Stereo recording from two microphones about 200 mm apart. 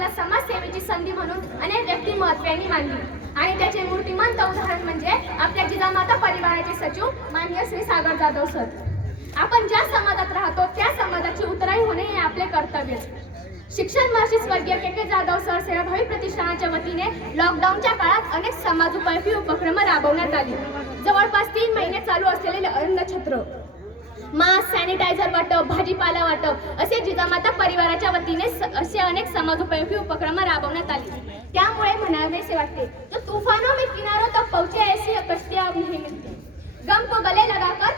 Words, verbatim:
समाजसेवेची संधी म्हणून अनेक व्यक्तिमत्त्व यांनी मांडली आणि त्याचे मूर्तिमंत उदाहरण म्हणजे आपल्या जिजामाता परिवाराचे सचिव माननीय श्री सागर जाधव सर. आपण ज्या समाजात राहतो त्या समाजाची उतराई होणे हे आपले कर्तव्य. शिक्षण महर्षी स्वर्गीय के के जाधव सर सेवाभावी प्रतिष्ठानाच्या वतीने लॉकडाऊनच्या काळात अनेक समाजोपयोगी उपक्रम राबवण्यात आले. जवळपास तीन महिने चालू असलेले अन्नछत्र, मास्क, सॅनिटायझर वाटप, भाजीपाला वाटप असे जिजामाता परिवाराच्या वतीने असे अनेक समाजोपयोगी उपक्रम राबवण्यात आले. त्यामुळे म्हणावेसे वाटते तो तूफानों में किनारों तक पहुंचे ऐसी कश्तियां अब नहीं मिलती. गम को गले लगाकर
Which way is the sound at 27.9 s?
Centre (ahead or behind).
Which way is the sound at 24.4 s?
30° left (ahead or behind).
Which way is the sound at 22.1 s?
30° left (ahead or behind).